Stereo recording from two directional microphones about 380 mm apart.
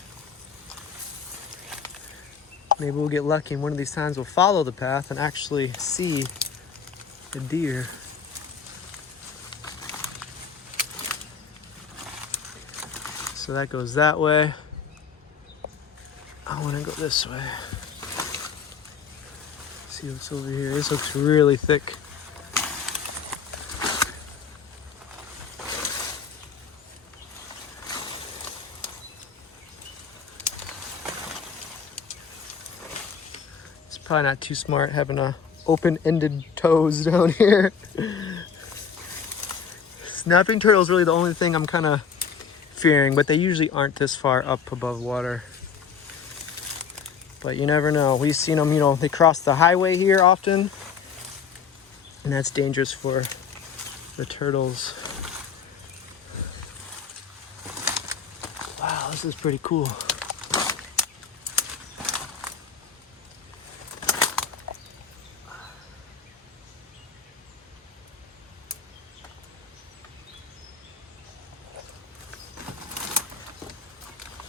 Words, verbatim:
Maybe we'll get lucky and one of these times we'll follow the path and actually see a deer. So that goes that way. I want to go this way. See what's over here. This looks really thick. It's probably not too smart having a open-ended toes down here. Snapping turtle is really the only thing I'm kind of fearing, but they usually aren't this far up above water. But you never know. We've seen them, you know, they cross the highway here often, and that's dangerous for the turtles. Wow, this is pretty cool.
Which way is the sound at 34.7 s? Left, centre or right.
Left.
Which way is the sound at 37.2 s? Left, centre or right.
Centre.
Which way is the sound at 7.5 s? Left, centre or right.
Centre.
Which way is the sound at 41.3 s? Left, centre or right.
Centre.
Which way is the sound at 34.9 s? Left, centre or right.
Centre.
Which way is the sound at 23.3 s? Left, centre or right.
Centre.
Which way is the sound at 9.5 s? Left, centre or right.
Centre.